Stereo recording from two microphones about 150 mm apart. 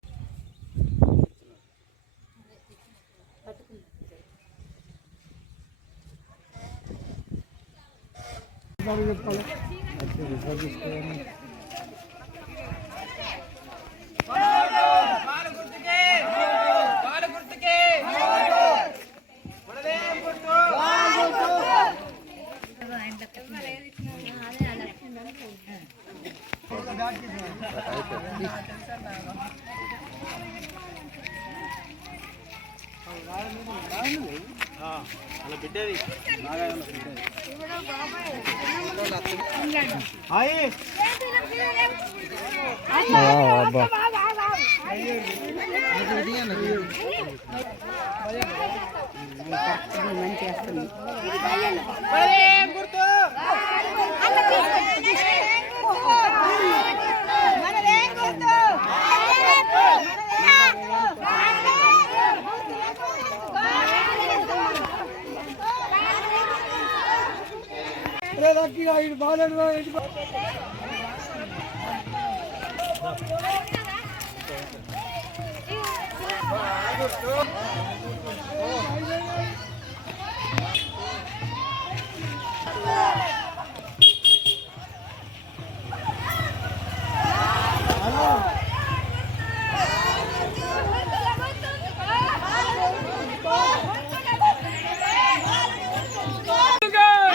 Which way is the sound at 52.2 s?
5° left (ahead or behind).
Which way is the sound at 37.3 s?
20° right (ahead or behind).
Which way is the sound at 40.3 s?
30° left (ahead or behind).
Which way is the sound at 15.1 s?
15° right (ahead or behind).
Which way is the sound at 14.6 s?
15° right (ahead or behind).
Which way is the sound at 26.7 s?
10° right (ahead or behind).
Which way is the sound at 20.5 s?
5° left (ahead or behind).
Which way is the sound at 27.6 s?
10° right (ahead or behind).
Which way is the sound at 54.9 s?
45° left (ahead or behind).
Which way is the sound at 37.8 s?
10° right (ahead or behind).